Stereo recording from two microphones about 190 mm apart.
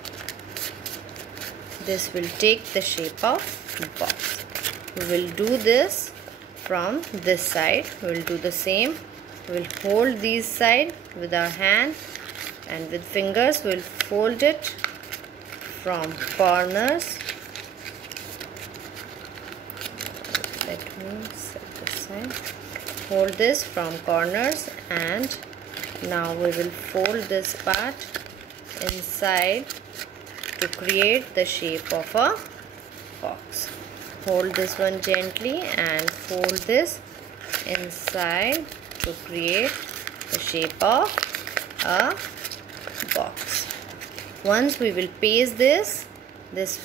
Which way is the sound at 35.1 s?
15° left (ahead or behind).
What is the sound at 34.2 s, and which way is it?
Speech, 5° left (ahead or behind).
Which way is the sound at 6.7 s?
10° left (ahead or behind).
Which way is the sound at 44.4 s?
10° left (ahead or behind).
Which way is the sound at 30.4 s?
Centre (ahead or behind).